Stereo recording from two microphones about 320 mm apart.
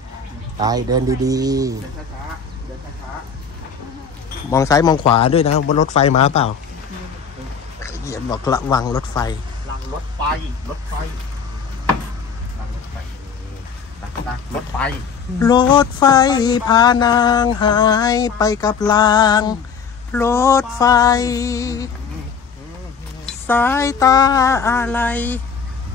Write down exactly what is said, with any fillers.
ไปเดินดีๆเดินช้าๆเดินช้าๆมองซ้ายมองขวาด้วยนะว่ารถไฟมาเปล่าเหยียบบอกระวังรถไฟหลังรถไฟรถไฟหลังรถไฟตักรถไฟรถไฟพานางหายไปกับรางรถไฟสายตาอะไร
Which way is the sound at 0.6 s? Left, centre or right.
Centre.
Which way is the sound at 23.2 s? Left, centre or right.
Centre.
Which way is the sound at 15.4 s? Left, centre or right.
Centre.